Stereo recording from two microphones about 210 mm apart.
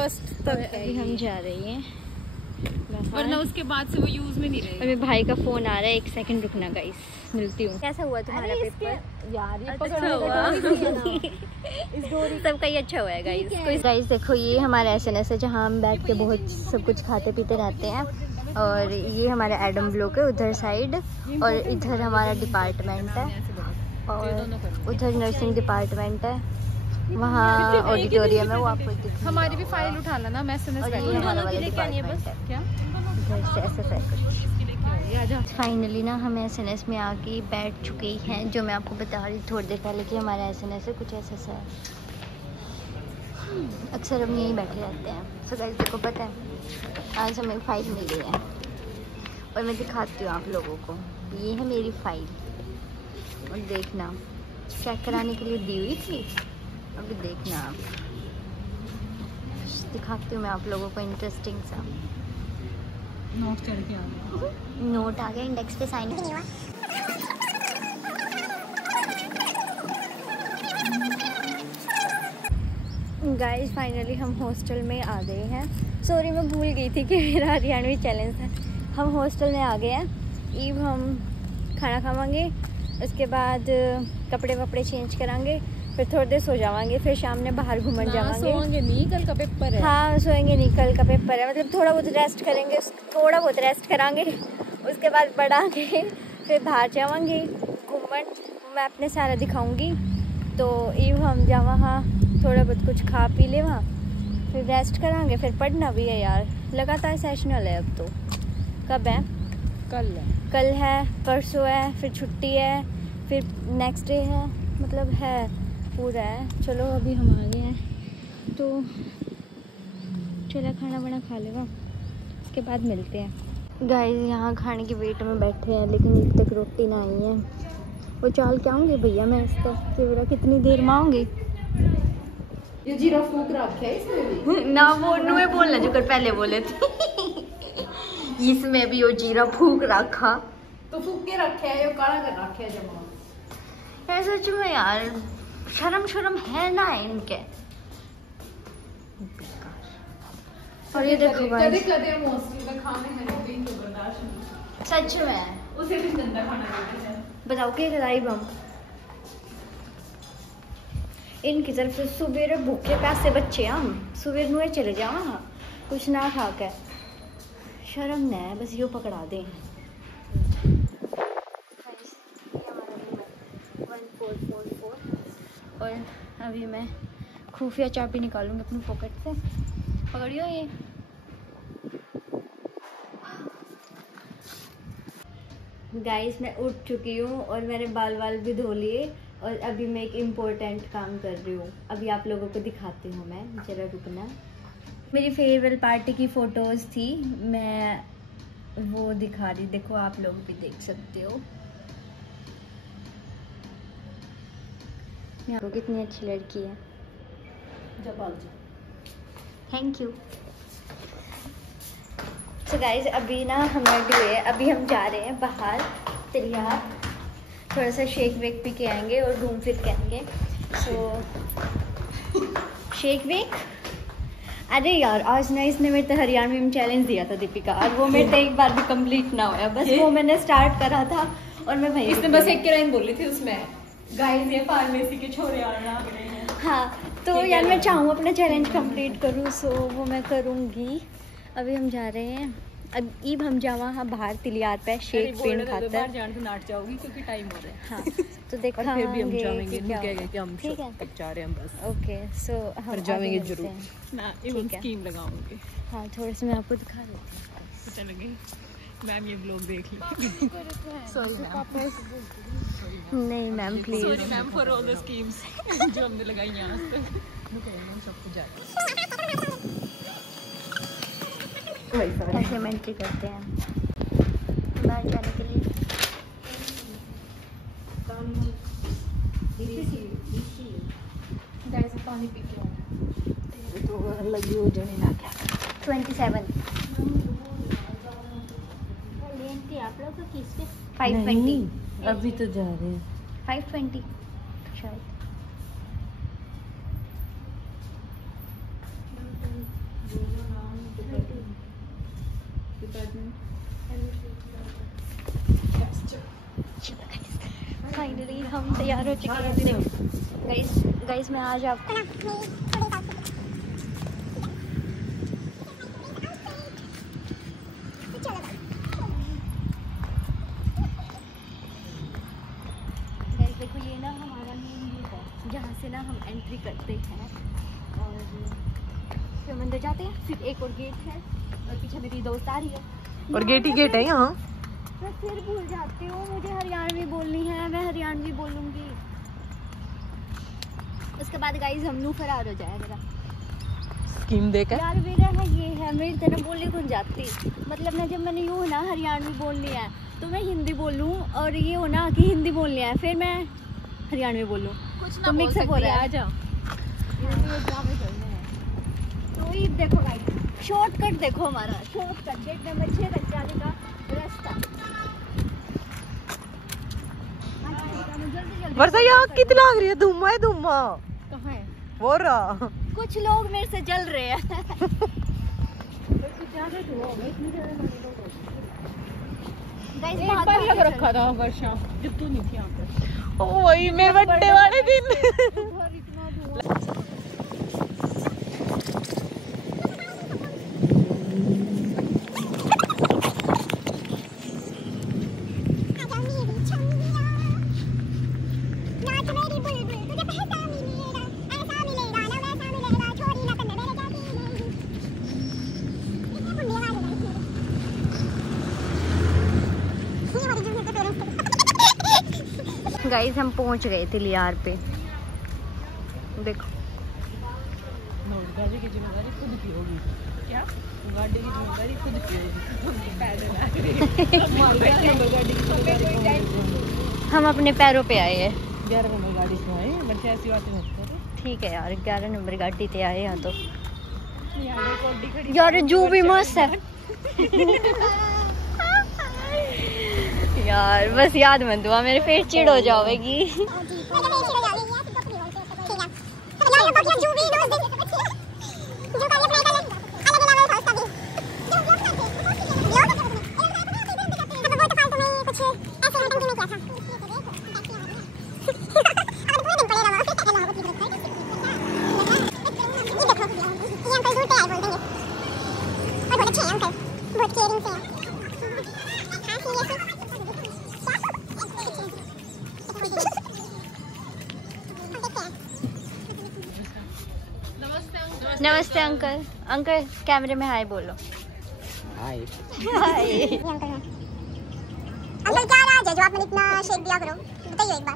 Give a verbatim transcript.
तो अभी हम जा रही हैं, वरना उसके बाद से वो यूज में नहीं रहे। अभी भाई का फोन आ रहा है, एक सेकंड रुकना गाइस, मिलती हूँ। कैसा हुआ तुम्हारा पेपर? यार ये अच्छा हुआ। इस डोरी सबका ही अच्छा हुआ है गाइस। गाइस देखो ये हमारा एस एन एस है, जहाँ हम बैठ के बहुत सब कुछ खाते पीते रहते हैं। और ये हमारा एडम ब्लॉक है उधर साइड, और इधर हमारा डिपार्टमेंट है, और उधर नर्सिंग डिपार्टमेंट है, वहाँ ऑडिटोरियम है, वो आपको हमारी भी फाइल उठाना ना। मैं फाइनली ना हम एस एन एस में आके बैठ चुके हैं, जो मैं आपको बता रही थोड़ी देर पहले कि हमारा एस एन एस है कुछ ऐसा सा है। अक्सर हम यहीं बैठे रहते हैं। सो गाइस देखो पता है आज हमें फाइल मिली है, और मैं दिखाती हूँ आप लोगों को। ये है मेरी फाइल, और देखना चेक कराने के लिए दी हुई थी। अभी देखना आप, दिखाती हूँ मैं आप लोगों को इंटरेस्टिंग सा। नोट चढ़ के आ गया, नोट आ गया, इंडेक्स पे साइन नहीं हुआ। गाइस फाइनली हम हॉस्टल में आ गए हैं। सॉरी मैं भूल गई थी कि मेरा हरियाणवी चैलेंज है। हम हॉस्टल में आ गए हैं। ईव हम खाना खावांगे, उसके बाद कपड़े वपड़े चेंज करांगे, फिर थोड़ी देर सो जावांगे, फिर शाम में बाहर घूमन जावांगे। सोएंगे नहीं, कल का पेपर है। हाँ सोएंगे नहीं, कल का पेपर है। मतलब थोड़ा बहुत रेस्ट करेंगे, थोड़ा बहुत रेस्ट करांगे, उसके बाद बढ़ांगे, फिर बाहर जावांगे घूमन। मैं अपने सारा दिखाऊंगी। तो ईव हम जा वहाँ थोड़ा बहुत कुछ खा पी ले वहाँ, फिर रेस्ट करांगे, फिर पढ़ना भी है यार। लगातार सेशनल है अब तो। कब है? कल है, कल है, परसों है, फिर छुट्टी है, फिर नेक्स्ट डे है, मतलब है पूरा है। चलो अभी हम आ गए हैं, तो चलो खाना वाना खा लेगा, उसके बाद मिलते हैं। गाइस यहाँ खाने की वेट में बैठे हैं, लेकिन अभी तक रोटी ना आई है। वो चाल क्या होंगे भैया, मैं इस तक के कितनी देर में आऊँगी? ये जीरा फूक रखा है इसमें भी ना, वो नुए बोलना जो कर पहले बोले थे। इसमें भी वो जीरा फूक रखा, तो फूक के रखे है, ये काला कर रखे है जमा। ऐसा सच में यार शर्म शर्म है ना इनके। और ये देखो कदे कदे हॉस्टल का खाने में रोटी तो बर्दाश्त नहीं, सच में उसे भी गंदा खाना देते हैं। बताओ क्या कराई हम इनकी तरफ से। सुबह भूखे प्यासे बच्चे हम सुबह नुए चले जाओ कुछ ना खा के, शर्म न है, बस यो पकड़ा दें। और अभी मैं खुफिया चाबी निकालूंगी अपनी पॉकेट से। पकड़ियो ये। गाइस मैं उठ चुकी हूँ और मैंने बाल बाल भी धो लिए, और अभी मैं एक इम्पोर्टेंट काम कर रही हूँ। अभी आप लोगों को दिखाती हूँ मैं, जरा रुकना। मेरी फेयरवेल पार्टी की फ़ोटोज़ थी, मैं वो दिखा रही, देखो आप लोग भी देख सकते हो। आपको कितनी अच्छी लड़की है। Thank you. सो गाइज अभी ना हम रेडी हुए, अभी हम जा रहे हैं बाहर तिरिया, थोड़ा सा शेक वेक पी के आएंगे और घूम फिर के आएंगे। सो शेक वेक, अरे यार आज ना इसने मेरे तो हरियाणवी में चैलेंज दिया था दीपिका, और वो मेरे तो एक बार भी कंप्लीट ना हुआ। बस वो मैंने स्टार्ट करा था और मैं भाई इसने बस एक लाइन बोली थी उसमें, गाइस ये फार्मेसी के छोरे आना रहे हैं। हाँ तो यार मैं चाहूँ अपना चैलेंज कंप्लीट करूँ, सो वो मैं करूँगी। अभी हम जा रहे हैं, अब ईब हम जा वहाँ बाहर तिलियार पे शेक पीन खाते हैं। जान तो नाट जाओगी क्योंकि टाइम हो रहा है। हाँ तो देखा फिर भी हम जाएंगे, नहीं कि हम तक जा रहे हैं बस। ओके सो हम जाएंगे जरूर ना, स्कीम लगाऊंगी। हाँ थोड़ा सा मैं आपको दिखा देती हूँ। मैम ये ब्लॉग देख लीजिए। Sorry ma'am. नहीं ma'am please. Sorry ma'am for all the schemes जो हमने लगाई हैं आज तक। मैम सब कुछ ऐसे एंट्री करते हैं बाहर जाने के लिए। पानी पी के तो अलग ही हो जाने ना क्या। ट्वेंटी सेवन आप लोग का किस पे? फाइव ट्वेंटी अभी तो जा रहे हैं। फाइव ट्वेंटी शायद। फाइनली हम तैयार हो चुके हैं। गाइस गाइस मैं आज आपको देखो ये ना हमारा मेन गेट है जहाँ से ना हम एंट्री करते हैं और फिर मंदिर जाते हैं। फिर एक और गेट है और पीछे मेरी दोस्त आ रही है और गेट ही गेट है यहाँ। मैं फिर भूल जाती हूँ, मुझे हरियाणवी बोलनी है, मैं हरियाणवी बोलूँगी। उसके बाद गाइस हम नू फरार हो जाएगा स्कीम देकर। यार मेरा है ये है मेरी तरह बोलने को जाती, मतलब ना जब मैंने यूँ ना हरियाणवी बोलनी है तो मैं हिंदी बोलूँ और ये हो ना कि हिंदी बोलनी है फिर मैं हरियाणवी बोलूँ तो मिक्स अप हो रहा है। आ जाओ तो ये देखो गाइस शॉर्टकट देखो हमारा शॉर्टकट गेट नंबर छः तक जाने का रास्ता। वर्षा यहाँ कितनी लग रही है? धुआं है धुआं। कहाँ है? वो रहा कुछ लोग मेरे से जल रहे हैं। एक बार लग रखा था वर्षा जब तू नहीं थी यहाँ पर। ओ वही मेरे बर्थडे वाले दिन। गाइस हम पहुंच गए थे लियार पे। देखो गाड़ी की जिम्मेदारी खुद की होगी। क्या गाड़ी की जिम्मेदारी खुद की होगी। पैदल आ रहे हैं हम अपने पैरों पे आए हैं। ग्यारह नंबर गाड़ी से आए बच्चे ऐसी बातें मत करो ठीक है यार। ग्यारह नंबर गाड़ी से आए यहाँ तो यार जू भी मस्त है यार। बस याद मत हुआ मेरे फेस चिड़ हो जाएगी। नमस्ते अंकल। अंकल कैमरे में हाय बोलो। हाय हाय अंकल क्या राज है जो आप मैंने इतना शेक दिया करो बताइए एक बार।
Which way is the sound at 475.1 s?
Centre (ahead or behind).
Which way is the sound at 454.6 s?
5° left (ahead or behind).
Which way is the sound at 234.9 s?
5° left (ahead or behind).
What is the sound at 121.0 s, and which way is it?
Speech, 25° left (ahead or behind).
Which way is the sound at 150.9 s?
20° left (ahead or behind).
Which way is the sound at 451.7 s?
20° right (ahead or behind).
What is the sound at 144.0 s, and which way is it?
A woman's voice, 10° left (ahead or behind).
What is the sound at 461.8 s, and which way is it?
Vehicle, 10° left (ahead or behind).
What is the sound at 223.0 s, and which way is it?
A woman's voice, centre (ahead or behind).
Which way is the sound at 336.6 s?
Centre (ahead or behind).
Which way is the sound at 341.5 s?
35° left (ahead or behind).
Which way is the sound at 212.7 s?
Centre (ahead or behind).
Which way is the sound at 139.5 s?
10° left (ahead or behind).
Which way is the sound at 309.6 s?
15° right (ahead or behind).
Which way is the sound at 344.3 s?
Centre (ahead or behind).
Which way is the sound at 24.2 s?
Centre (ahead or behind).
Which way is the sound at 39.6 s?
Centre (ahead or behind).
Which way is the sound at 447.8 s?
20° right (ahead or behind).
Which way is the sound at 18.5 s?
5° left (ahead or behind).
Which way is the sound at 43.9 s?
5° right (ahead or behind).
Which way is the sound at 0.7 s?
25° left (ahead or behind).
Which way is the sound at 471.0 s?
5° right (ahead or behind).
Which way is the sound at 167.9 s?
10° left (ahead or behind).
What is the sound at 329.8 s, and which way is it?
Speech, centre (ahead or behind).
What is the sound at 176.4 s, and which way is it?
A woman's voice, 5° right (ahead or behind).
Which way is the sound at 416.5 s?
10° left (ahead or behind).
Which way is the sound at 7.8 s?
15° left (ahead or behind).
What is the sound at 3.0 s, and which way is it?
Speech, 25° left (ahead or behind).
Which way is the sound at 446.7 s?
Centre (ahead or behind).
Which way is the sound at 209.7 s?
15° left (ahead or behind).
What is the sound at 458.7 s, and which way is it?
Turkey, 5° left (ahead or behind).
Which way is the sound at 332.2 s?
5° left (ahead or behind).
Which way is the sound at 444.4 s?
5° left (ahead or behind).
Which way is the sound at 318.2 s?
Centre (ahead or behind).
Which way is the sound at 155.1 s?
15° right (ahead or behind).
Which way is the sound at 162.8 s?
5° left (ahead or behind).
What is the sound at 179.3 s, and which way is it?
A woman's voice, 5° left (ahead or behind).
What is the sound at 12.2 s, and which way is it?
A woman's voice, 5° right (ahead or behind).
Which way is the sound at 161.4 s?
10° left (ahead or behind).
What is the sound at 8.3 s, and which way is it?
Speech, 45° right (ahead or behind).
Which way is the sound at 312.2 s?
5° left (ahead or behind).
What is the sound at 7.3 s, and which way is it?
Speech, 25° left (ahead or behind).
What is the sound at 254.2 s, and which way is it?
Speech, 30° left (ahead or behind).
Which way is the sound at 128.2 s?
30° right (ahead or behind).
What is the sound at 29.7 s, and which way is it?
Speech, centre (ahead or behind).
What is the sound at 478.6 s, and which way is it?
A woman's voice, centre (ahead or behind).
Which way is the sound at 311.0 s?
Centre (ahead or behind).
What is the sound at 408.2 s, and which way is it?
Vehicle, centre (ahead or behind).